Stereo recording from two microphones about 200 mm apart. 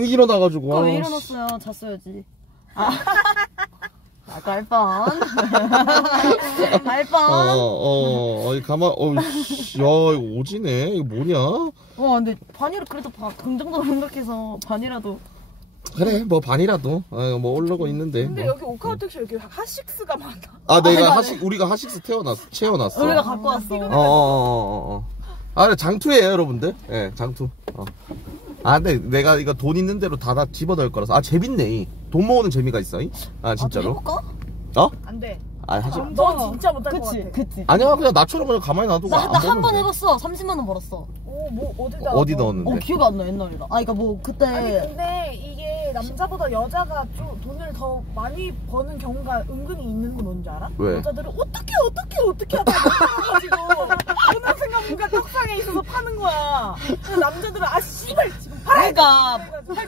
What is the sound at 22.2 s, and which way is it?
Speech, 20° right (ahead or behind).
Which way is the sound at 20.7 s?
20° right (ahead or behind).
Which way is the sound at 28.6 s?
25° right (ahead or behind).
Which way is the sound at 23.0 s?
20° left (ahead or behind).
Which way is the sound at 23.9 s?
20° right (ahead or behind).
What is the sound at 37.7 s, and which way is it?
Speech, 15° right (ahead or behind).